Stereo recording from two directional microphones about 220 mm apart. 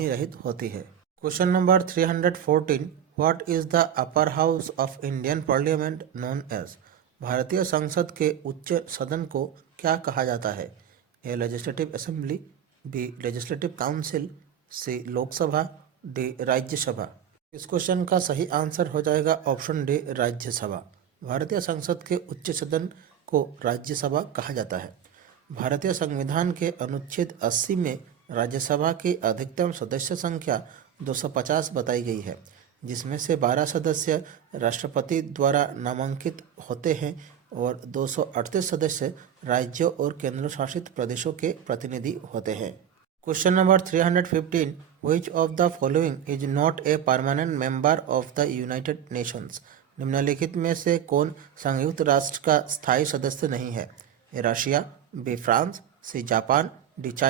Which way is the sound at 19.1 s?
40° right (ahead or behind).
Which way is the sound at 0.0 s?
40° right (ahead or behind).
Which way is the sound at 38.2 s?
35° right (ahead or behind).